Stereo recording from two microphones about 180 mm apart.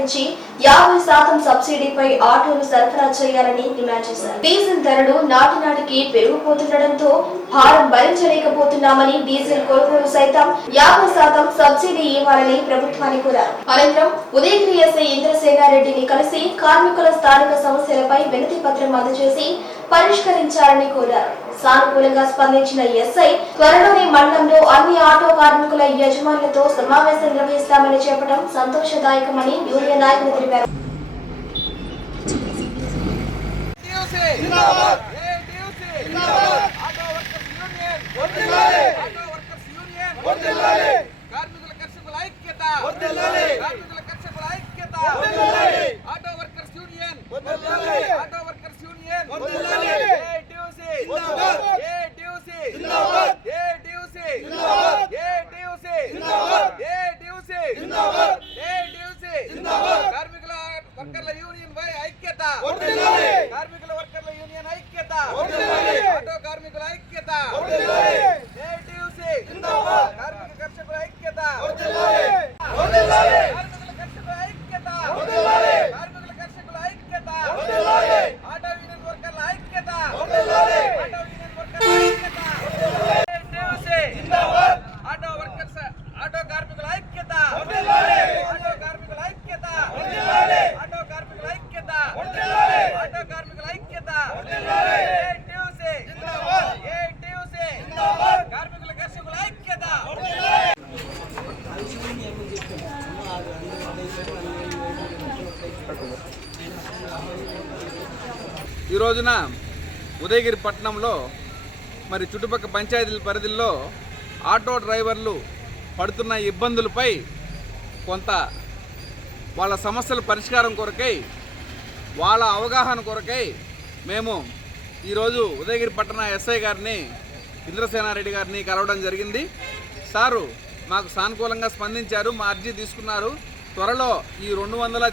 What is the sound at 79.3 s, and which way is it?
Vehicle, 10° left (ahead or behind).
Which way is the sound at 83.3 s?
10° left (ahead or behind).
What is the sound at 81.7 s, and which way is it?
Toot, 25° right (ahead or behind).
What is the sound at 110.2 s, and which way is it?
A man's voice, centre (ahead or behind).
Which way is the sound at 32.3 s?
25° right (ahead or behind).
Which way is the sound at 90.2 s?
15° right (ahead or behind).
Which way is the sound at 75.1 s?
25° left (ahead or behind).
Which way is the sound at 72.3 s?
25° left (ahead or behind).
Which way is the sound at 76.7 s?
30° left (ahead or behind).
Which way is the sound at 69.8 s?
25° left (ahead or behind).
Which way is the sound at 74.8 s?
10° left (ahead or behind).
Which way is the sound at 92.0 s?
5° right (ahead or behind).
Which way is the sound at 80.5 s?
15° left (ahead or behind).